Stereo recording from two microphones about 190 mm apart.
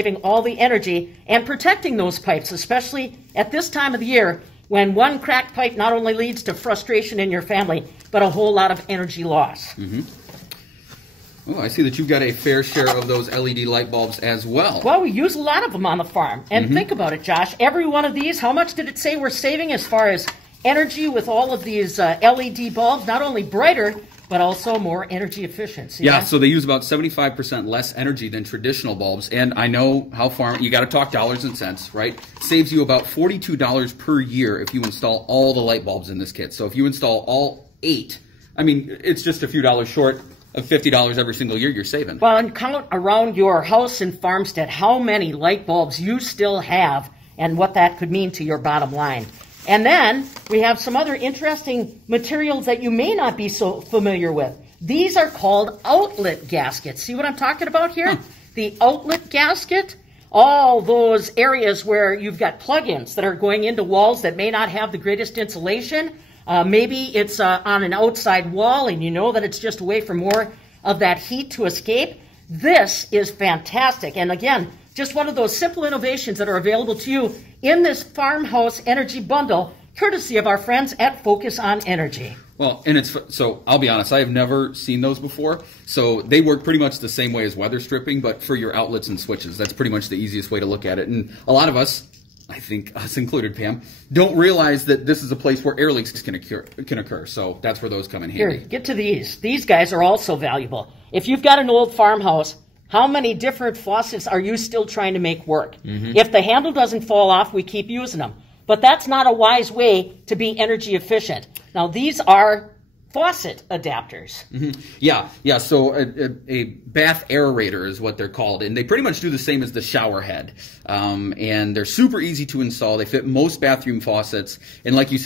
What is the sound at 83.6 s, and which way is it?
Speech, 65° left (ahead or behind).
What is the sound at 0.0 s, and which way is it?
A woman's voice, centre (ahead or behind).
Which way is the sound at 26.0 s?
60° left (ahead or behind).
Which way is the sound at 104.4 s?
Centre (ahead or behind).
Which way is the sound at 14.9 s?
Centre (ahead or behind).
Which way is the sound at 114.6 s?
60° left (ahead or behind).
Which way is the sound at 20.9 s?
Centre (ahead or behind).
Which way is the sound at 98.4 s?
Centre (ahead or behind).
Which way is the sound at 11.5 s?
65° left (ahead or behind).